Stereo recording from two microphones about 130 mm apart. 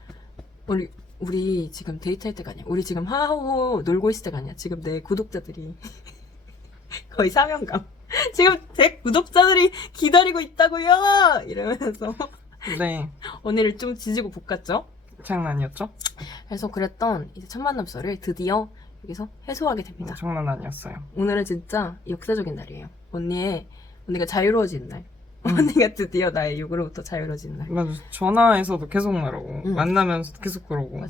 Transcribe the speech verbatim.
우리 우리 지금 데이트할 때가 아니야. 우리 지금 하하호 놀고 있을 때가 아니야. 지금 내 구독자들이 거의 사명감. 지금 제 구독자들이 기다리고 있다고요. 이러면서 네 언니를 좀 지지고 볶았죠. 장난이었죠. 그래서 그랬던 이제 첫 만남 썰을 드디어 여기서 해소하게 됩니다. 장난 아니었어요. 오늘은 진짜 역사적인 날이에요. 언니의 언니가 자유로워진 날. 음. 언니가 드디어 나의 욕으로부터 자유로워진 날. 맞아. 전화에서도 계속 말하고 음. 만나면서도 계속 그러고. 맞아.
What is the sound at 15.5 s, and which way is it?
Speech, 10° right (ahead or behind).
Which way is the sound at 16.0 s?
30° left (ahead or behind).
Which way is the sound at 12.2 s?
30° left (ahead or behind).